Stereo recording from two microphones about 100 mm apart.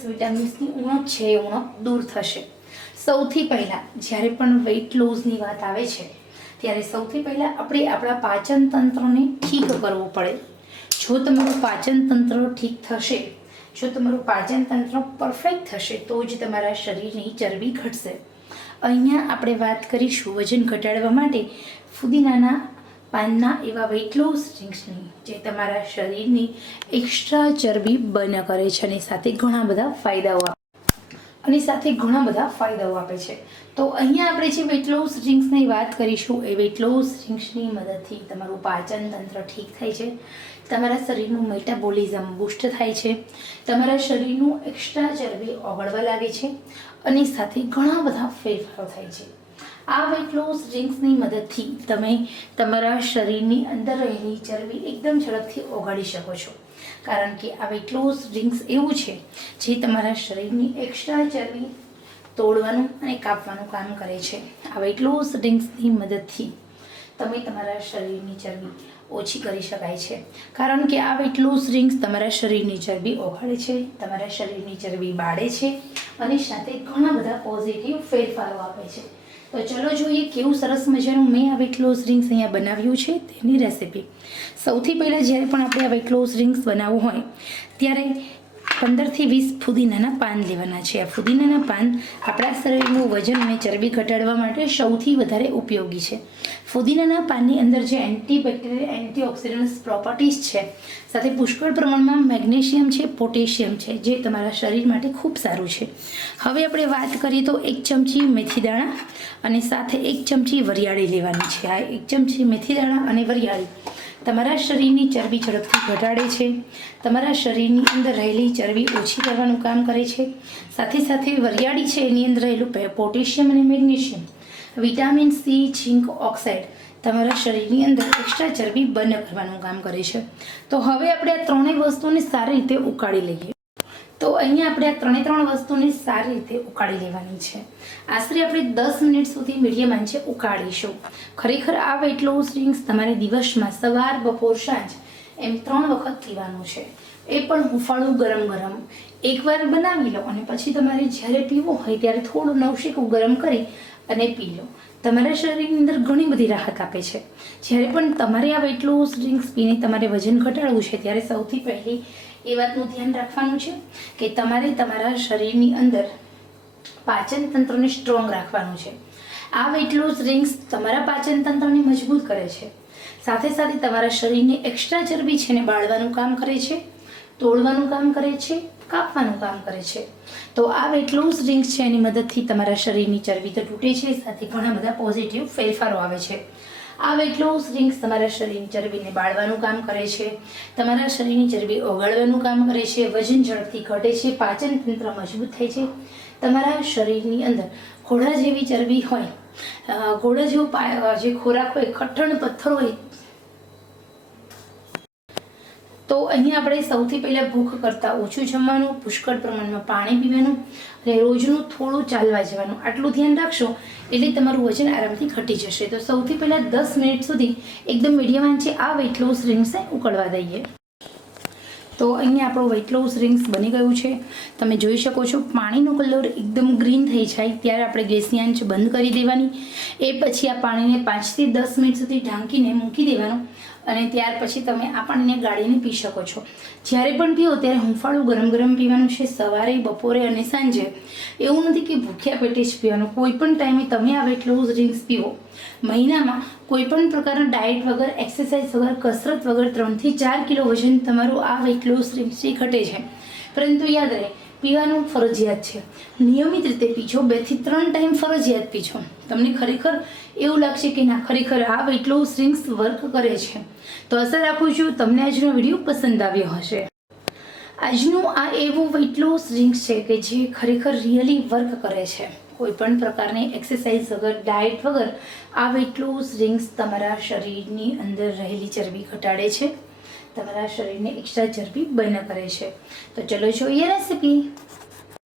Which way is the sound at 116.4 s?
70° right (ahead or behind).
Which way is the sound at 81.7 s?
60° right (ahead or behind).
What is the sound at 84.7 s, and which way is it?
Speech, 45° right (ahead or behind).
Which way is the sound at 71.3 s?
55° right (ahead or behind).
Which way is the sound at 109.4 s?
65° right (ahead or behind).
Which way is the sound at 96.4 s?
45° right (ahead or behind).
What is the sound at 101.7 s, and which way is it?
A woman's voice, 65° right (ahead or behind).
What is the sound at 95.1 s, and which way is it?
A woman's voice, 60° right (ahead or behind).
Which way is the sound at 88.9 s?
60° right (ahead or behind).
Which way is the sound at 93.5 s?
55° right (ahead or behind).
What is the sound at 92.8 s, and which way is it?
Speech, 25° right (ahead or behind).